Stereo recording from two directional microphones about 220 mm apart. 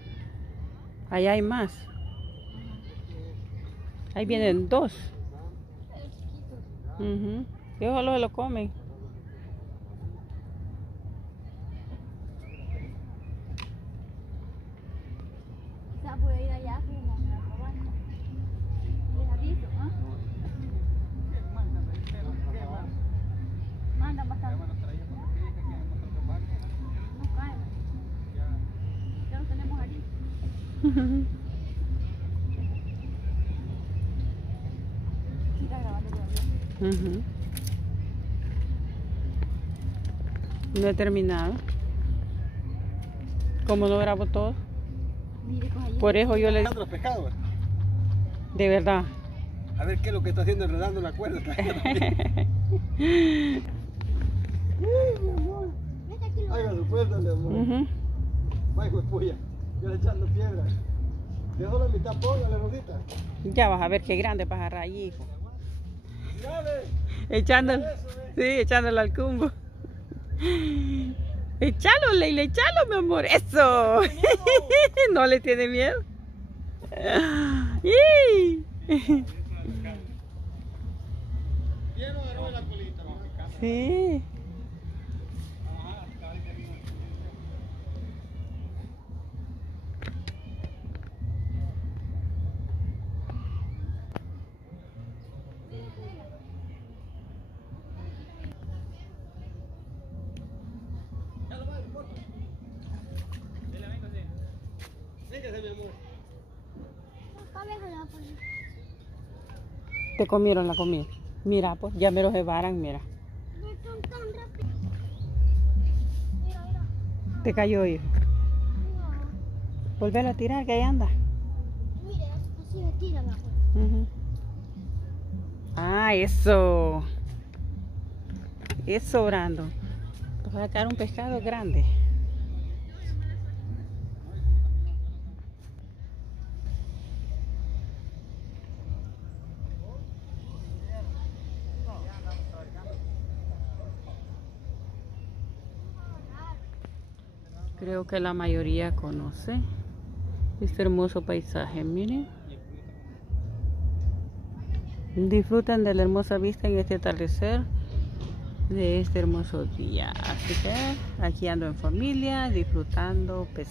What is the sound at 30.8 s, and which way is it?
Speech, 10° right (ahead or behind).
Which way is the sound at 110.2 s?
15° left (ahead or behind).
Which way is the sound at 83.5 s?
15° right (ahead or behind).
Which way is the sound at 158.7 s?
10° left (ahead or behind).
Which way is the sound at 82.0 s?
45° right (ahead or behind).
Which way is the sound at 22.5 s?
10° right (ahead or behind).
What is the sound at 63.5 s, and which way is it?
Speech, 15° right (ahead or behind).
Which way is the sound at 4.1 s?
Centre (ahead or behind).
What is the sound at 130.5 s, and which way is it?
Speech, 25° right (ahead or behind).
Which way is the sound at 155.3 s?
10° left (ahead or behind).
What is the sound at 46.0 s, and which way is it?
Speech, 5° right (ahead or behind).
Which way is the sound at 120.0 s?
10° left (ahead or behind).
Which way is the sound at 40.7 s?
5° right (ahead or behind).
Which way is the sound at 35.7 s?
15° right (ahead or behind).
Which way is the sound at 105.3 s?
50° right (ahead or behind).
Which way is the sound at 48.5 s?
Centre (ahead or behind).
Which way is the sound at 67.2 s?
Centre (ahead or behind).